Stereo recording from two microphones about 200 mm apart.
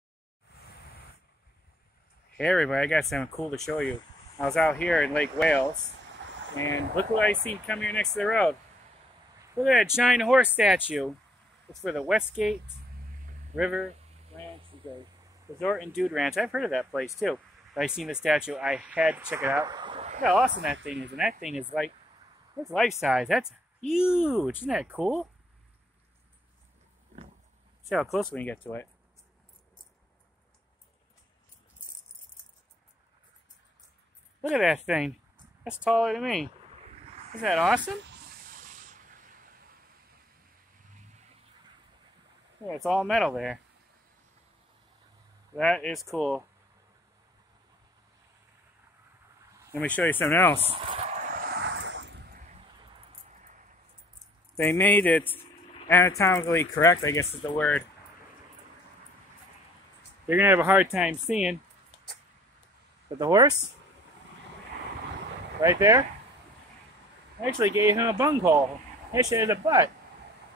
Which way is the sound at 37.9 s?
60° right (ahead or behind).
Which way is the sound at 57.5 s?
5° left (ahead or behind).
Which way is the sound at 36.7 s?
35° right (ahead or behind).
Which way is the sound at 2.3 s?
5° left (ahead or behind).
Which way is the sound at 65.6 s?
15° right (ahead or behind).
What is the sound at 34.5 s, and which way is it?
Speech, centre (ahead or behind).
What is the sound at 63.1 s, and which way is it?
Speech, 20° right (ahead or behind).